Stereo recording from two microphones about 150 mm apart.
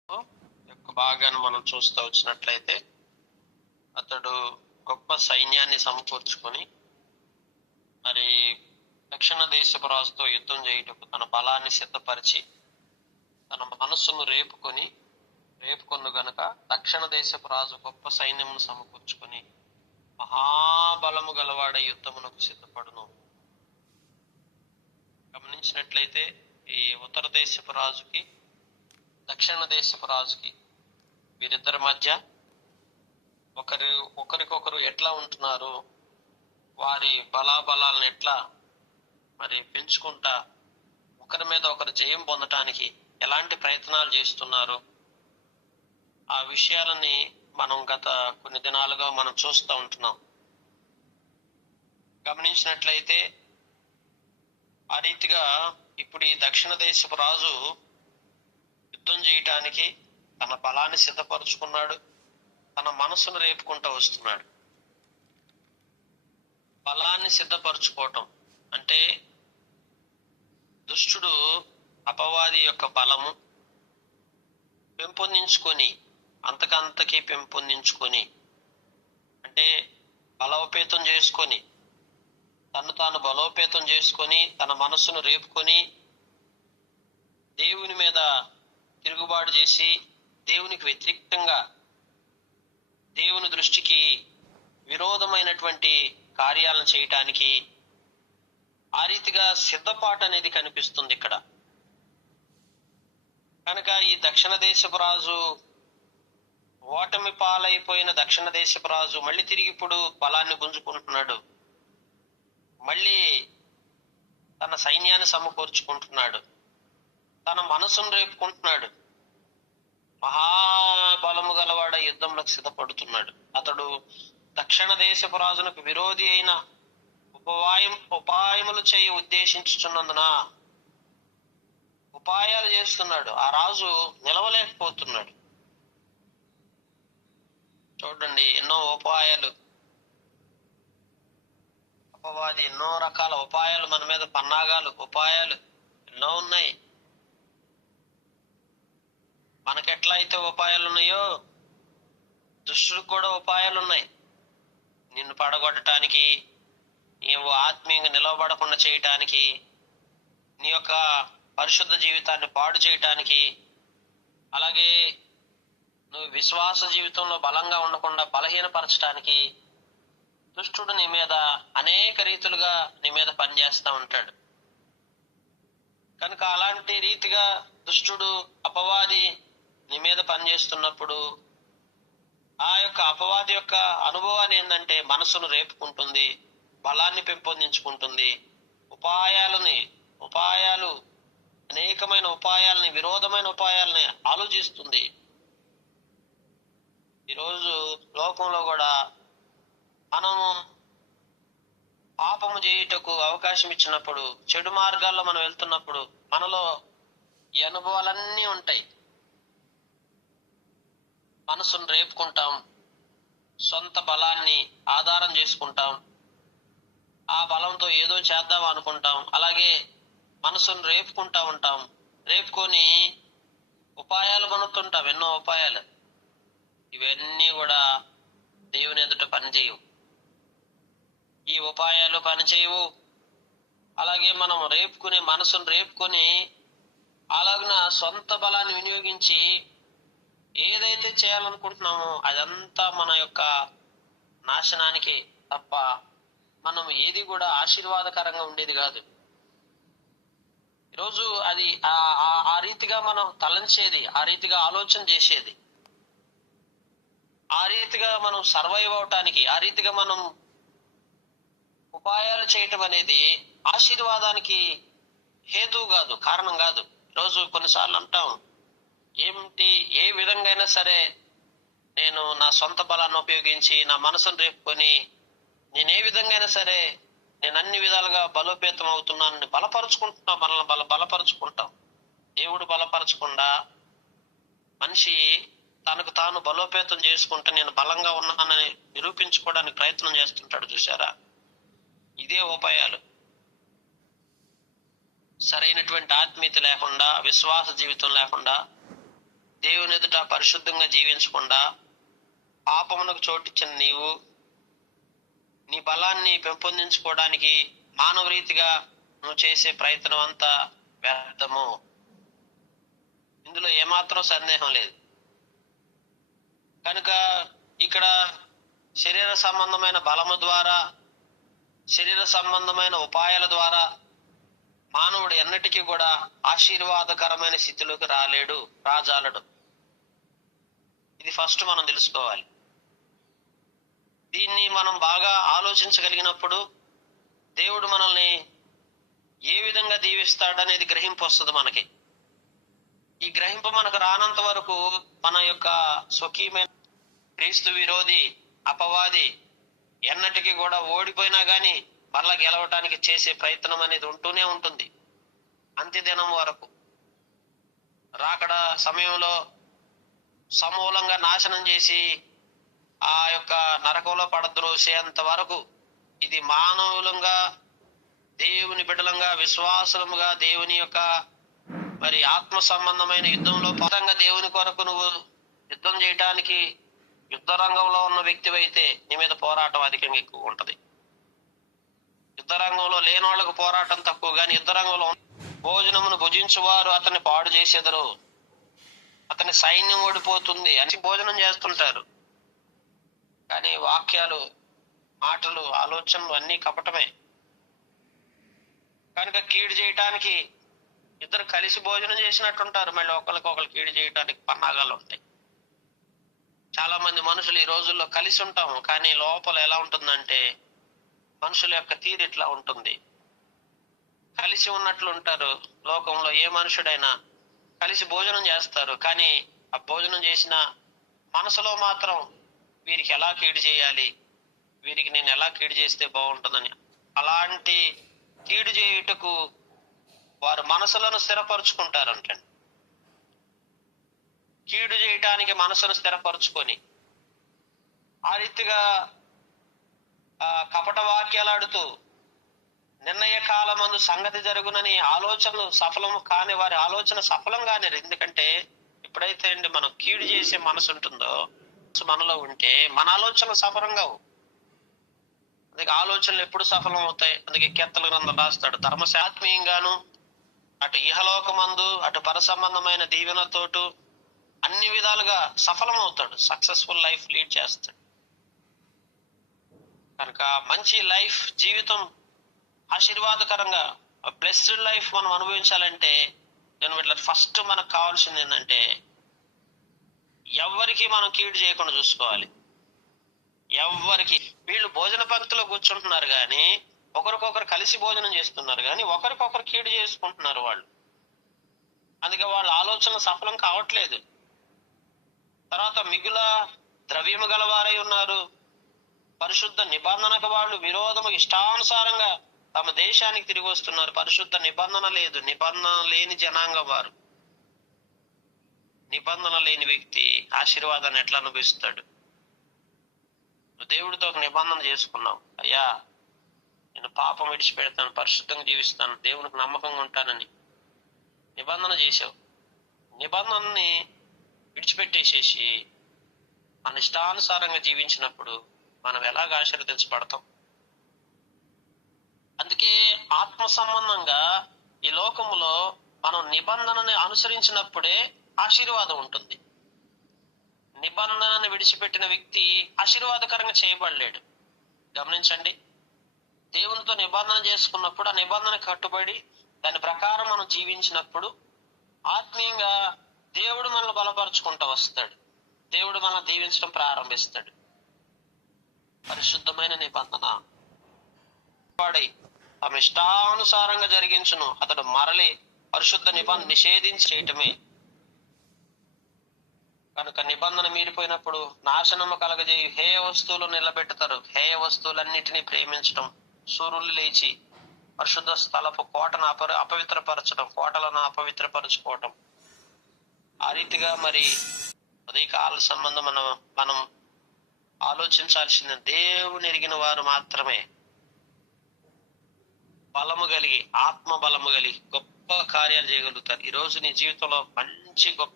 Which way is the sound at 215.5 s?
40° left (ahead or behind).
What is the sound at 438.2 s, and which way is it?
A man's voice, 50° left (ahead or behind).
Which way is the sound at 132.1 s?
55° left (ahead or behind).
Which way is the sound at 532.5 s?
40° left (ahead or behind).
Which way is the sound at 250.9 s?
35° left (ahead or behind).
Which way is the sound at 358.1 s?
60° left (ahead or behind).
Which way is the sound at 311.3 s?
55° left (ahead or behind).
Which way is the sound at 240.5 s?
35° left (ahead or behind).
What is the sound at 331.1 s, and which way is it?
A man's voice, 55° left (ahead or behind).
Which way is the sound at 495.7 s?
50° left (ahead or behind).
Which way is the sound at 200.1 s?
45° left (ahead or behind).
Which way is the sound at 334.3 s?
50° left (ahead or behind).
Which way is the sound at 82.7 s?
50° left (ahead or behind).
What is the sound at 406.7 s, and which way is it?
A man's voice, 60° left (ahead or behind).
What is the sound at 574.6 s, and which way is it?
A man's voice, 40° left (ahead or behind).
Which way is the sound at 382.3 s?
60° left (ahead or behind).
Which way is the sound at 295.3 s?
50° left (ahead or behind).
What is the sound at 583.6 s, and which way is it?
A man's voice, 50° left (ahead or behind).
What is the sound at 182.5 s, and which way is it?
A man's voice, 45° left (ahead or behind).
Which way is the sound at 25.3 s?
45° left (ahead or behind).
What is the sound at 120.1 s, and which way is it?
Speech, 50° left (ahead or behind).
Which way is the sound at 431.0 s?
60° left (ahead or behind).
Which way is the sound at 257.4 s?
55° left (ahead or behind).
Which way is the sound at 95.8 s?
45° left (ahead or behind).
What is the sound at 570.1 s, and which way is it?
A man's voice, 45° left (ahead or behind).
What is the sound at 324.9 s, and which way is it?
A man's voice, 55° left (ahead or behind).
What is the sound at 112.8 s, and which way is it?
Speech, 50° left (ahead or behind).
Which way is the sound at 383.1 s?
60° left (ahead or behind).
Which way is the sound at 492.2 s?
50° left (ahead or behind).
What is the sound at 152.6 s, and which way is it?
A man's voice, 50° left (ahead or behind).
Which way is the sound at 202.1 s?
45° left (ahead or behind).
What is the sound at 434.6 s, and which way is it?
A man's voice, 60° left (ahead or behind).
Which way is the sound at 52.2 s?
55° left (ahead or behind).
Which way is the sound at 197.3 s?
45° left (ahead or behind).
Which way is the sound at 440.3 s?
50° left (ahead or behind).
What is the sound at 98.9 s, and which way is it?
Speech, 45° left (ahead or behind).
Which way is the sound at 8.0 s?
50° left (ahead or behind).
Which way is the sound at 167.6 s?
35° left (ahead or behind).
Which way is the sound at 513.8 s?
50° left (ahead or behind).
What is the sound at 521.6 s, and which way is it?
A man's voice, 40° left (ahead or behind).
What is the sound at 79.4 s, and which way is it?
A man's voice, 50° left (ahead or behind).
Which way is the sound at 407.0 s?
60° left (ahead or behind).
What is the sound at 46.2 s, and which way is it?
A man's voice, 45° left (ahead or behind).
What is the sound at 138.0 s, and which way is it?
A man's voice, 55° left (ahead or behind).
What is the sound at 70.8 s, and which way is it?
A man's voice, 55° left (ahead or behind).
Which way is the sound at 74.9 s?
50° left (ahead or behind).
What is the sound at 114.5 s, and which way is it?
Speech, 50° left (ahead or behind).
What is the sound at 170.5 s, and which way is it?
A man's voice, 40° left (ahead or behind).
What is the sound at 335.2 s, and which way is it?
A man's voice, 50° left (ahead or behind).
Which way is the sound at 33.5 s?
35° left (ahead or behind).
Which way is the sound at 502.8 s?
50° left (ahead or behind).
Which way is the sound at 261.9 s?
45° left (ahead or behind).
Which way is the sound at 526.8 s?
40° left (ahead or behind).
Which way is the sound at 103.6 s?
45° left (ahead or behind).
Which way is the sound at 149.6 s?
50° left (ahead or behind).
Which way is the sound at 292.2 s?
50° left (ahead or behind).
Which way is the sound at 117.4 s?
50° left (ahead or behind).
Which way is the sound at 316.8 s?
55° left (ahead or behind).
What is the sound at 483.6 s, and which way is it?
A man's voice, 55° left (ahead or behind).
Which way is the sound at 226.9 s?
40° left (ahead or behind).